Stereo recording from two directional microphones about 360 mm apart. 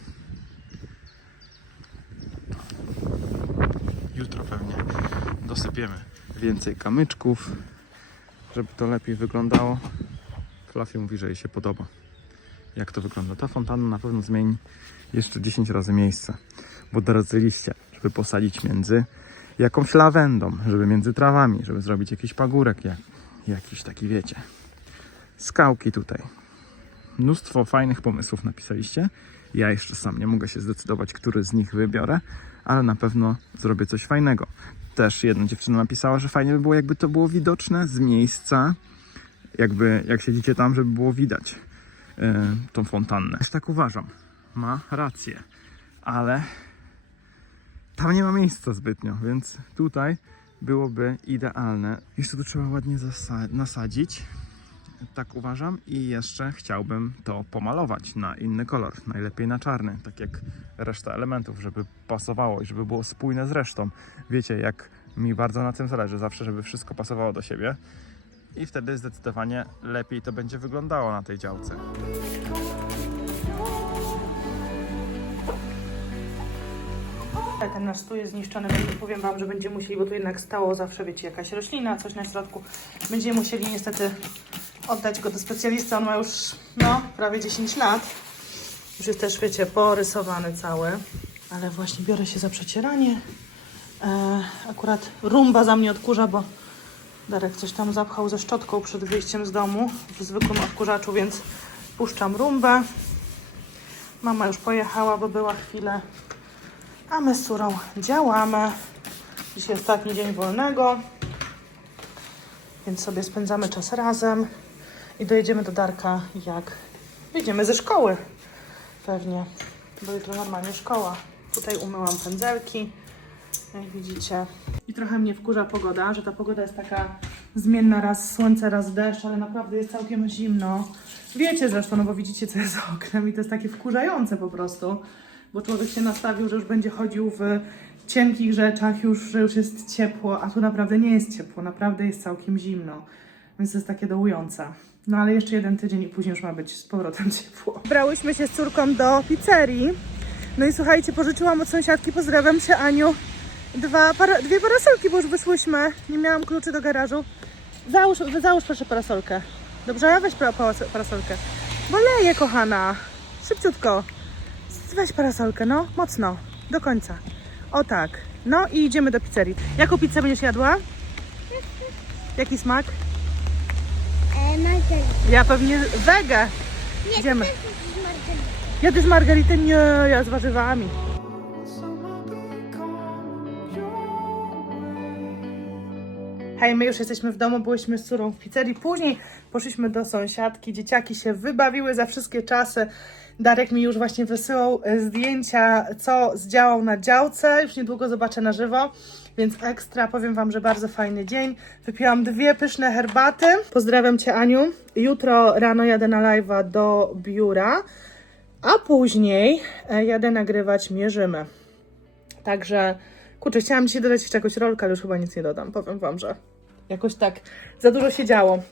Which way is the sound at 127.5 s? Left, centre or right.
Centre.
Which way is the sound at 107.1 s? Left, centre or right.
Centre.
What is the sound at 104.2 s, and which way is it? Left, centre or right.
Speech, centre.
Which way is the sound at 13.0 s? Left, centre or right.
Left.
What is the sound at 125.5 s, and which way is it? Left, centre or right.
Speech, left.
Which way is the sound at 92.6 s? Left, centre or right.
Left.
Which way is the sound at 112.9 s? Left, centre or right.
Centre.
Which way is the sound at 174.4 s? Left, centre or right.
Left.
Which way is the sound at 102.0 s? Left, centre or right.
Centre.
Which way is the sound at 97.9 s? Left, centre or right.
Centre.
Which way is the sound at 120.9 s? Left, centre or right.
Centre.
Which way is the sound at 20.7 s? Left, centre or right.
Left.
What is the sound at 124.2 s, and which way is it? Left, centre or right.
Speech, centre.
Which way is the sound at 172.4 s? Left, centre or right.
Centre.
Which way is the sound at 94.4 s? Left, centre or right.
Centre.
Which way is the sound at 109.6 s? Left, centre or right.
Centre.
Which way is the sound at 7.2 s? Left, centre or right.
Left.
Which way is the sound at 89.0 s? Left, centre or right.
Centre.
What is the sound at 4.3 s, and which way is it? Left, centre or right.
Boat, centre.